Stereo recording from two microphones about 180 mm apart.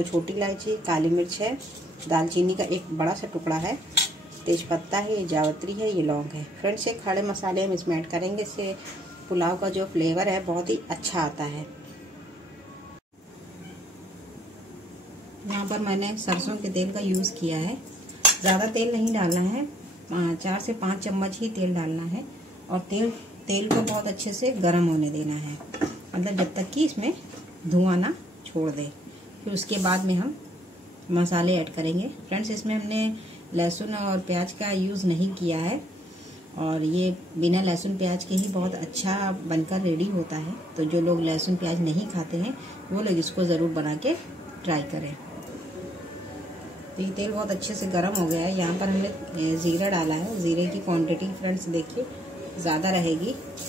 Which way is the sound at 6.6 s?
25° right (ahead or behind).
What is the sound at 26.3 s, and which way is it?
Speech, 35° right (ahead or behind).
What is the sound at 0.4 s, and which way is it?
Speech, 20° right (ahead or behind).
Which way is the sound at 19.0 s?
35° right (ahead or behind).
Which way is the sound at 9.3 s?
20° right (ahead or behind).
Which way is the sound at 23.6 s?
35° right (ahead or behind).